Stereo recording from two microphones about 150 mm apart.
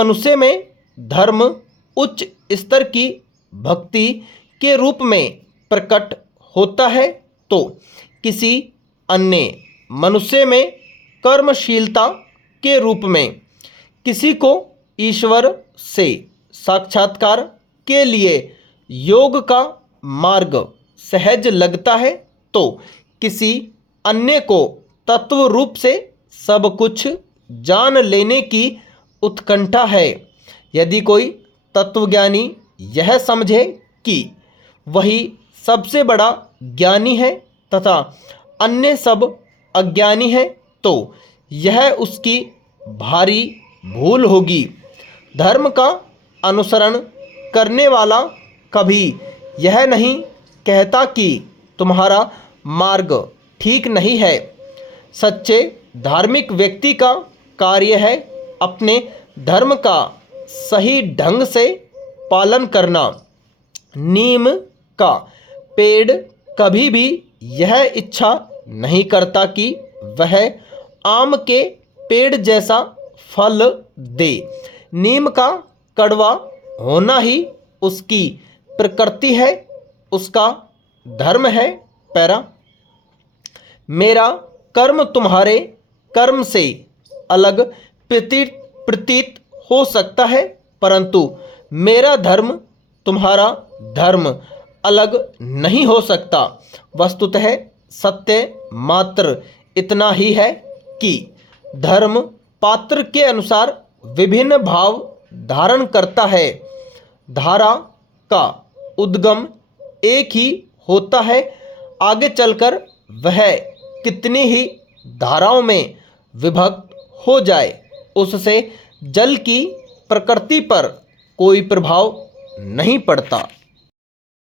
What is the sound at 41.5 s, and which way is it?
Speech, 30° left (ahead or behind).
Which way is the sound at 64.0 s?
30° left (ahead or behind).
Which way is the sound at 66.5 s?
30° left (ahead or behind).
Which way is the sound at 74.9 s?
20° left (ahead or behind).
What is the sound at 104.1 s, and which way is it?
A man's voice, 30° left (ahead or behind).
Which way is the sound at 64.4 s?
30° left (ahead or behind).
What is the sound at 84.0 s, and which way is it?
A man's voice, 30° left (ahead or behind).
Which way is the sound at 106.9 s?
25° left (ahead or behind).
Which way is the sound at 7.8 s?
20° left (ahead or behind).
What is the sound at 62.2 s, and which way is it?
Speech, 30° left (ahead or behind).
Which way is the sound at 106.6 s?
10° left (ahead or behind).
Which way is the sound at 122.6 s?
15° left (ahead or behind).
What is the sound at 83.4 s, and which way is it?
Clicking, 25° left (ahead or behind).